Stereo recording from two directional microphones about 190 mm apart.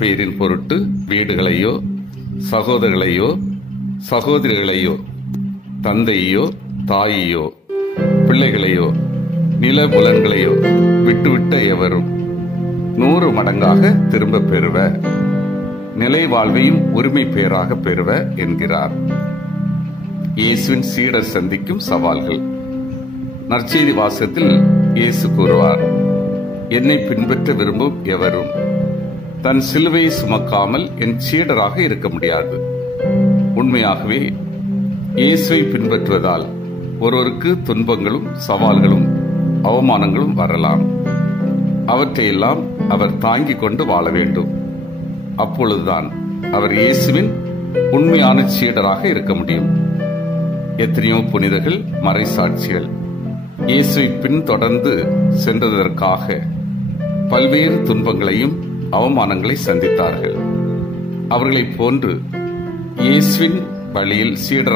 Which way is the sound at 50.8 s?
25° left (ahead or behind).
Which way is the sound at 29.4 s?
25° left (ahead or behind).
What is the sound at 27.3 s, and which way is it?
Speech, 20° left (ahead or behind).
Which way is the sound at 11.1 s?
30° left (ahead or behind).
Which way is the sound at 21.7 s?
20° left (ahead or behind).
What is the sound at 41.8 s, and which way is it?
Speech, 25° left (ahead or behind).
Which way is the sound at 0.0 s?
30° left (ahead or behind).